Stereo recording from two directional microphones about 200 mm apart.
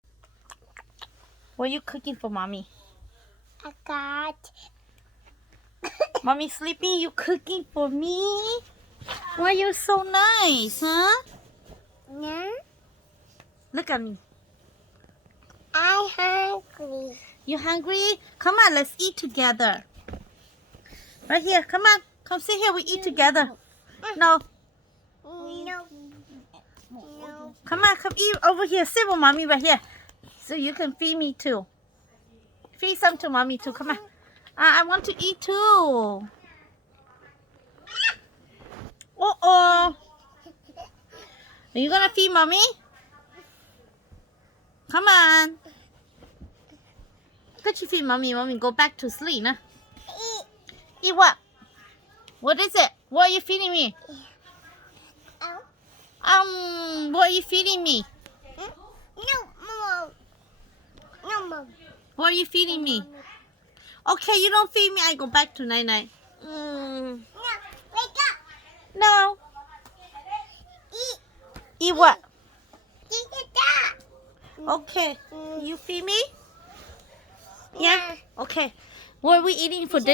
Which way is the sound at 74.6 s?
20° right (ahead or behind).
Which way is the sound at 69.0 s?
15° left (ahead or behind).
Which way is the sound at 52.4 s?
20° left (ahead or behind).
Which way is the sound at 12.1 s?
10° left (ahead or behind).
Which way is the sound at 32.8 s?
15° left (ahead or behind).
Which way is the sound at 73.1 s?
15° left (ahead or behind).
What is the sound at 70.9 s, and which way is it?
Babbling, centre (ahead or behind).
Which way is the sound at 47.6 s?
15° left (ahead or behind).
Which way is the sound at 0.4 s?
5° right (ahead or behind).